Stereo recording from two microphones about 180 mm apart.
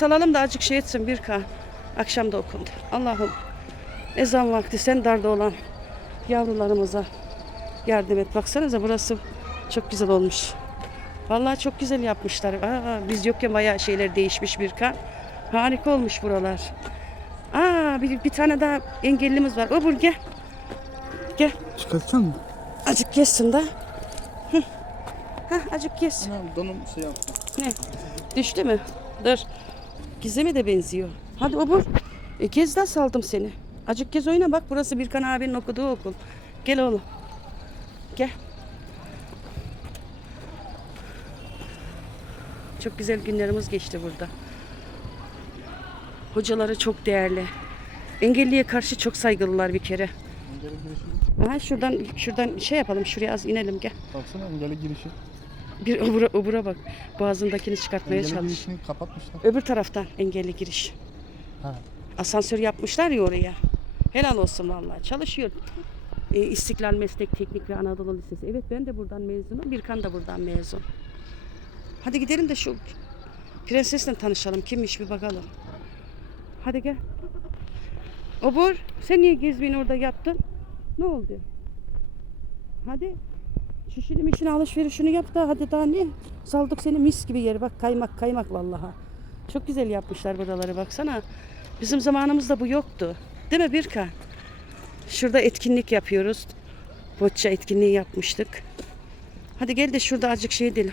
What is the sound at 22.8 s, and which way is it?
A woman's voice, 15° right (ahead or behind).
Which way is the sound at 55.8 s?
5° right (ahead or behind).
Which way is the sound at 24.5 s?
10° right (ahead or behind).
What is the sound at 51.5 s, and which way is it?
Speech, 5° right (ahead or behind).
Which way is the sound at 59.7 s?
Centre (ahead or behind).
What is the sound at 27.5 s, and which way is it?
Speech, 10° right (ahead or behind).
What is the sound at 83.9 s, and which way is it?
A woman's voice, 5° right (ahead or behind).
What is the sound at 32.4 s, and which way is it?
A woman's voice, centre (ahead or behind).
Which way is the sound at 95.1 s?
Centre (ahead or behind).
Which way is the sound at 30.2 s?
5° left (ahead or behind).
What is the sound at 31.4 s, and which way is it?
Speech, 15° right (ahead or behind).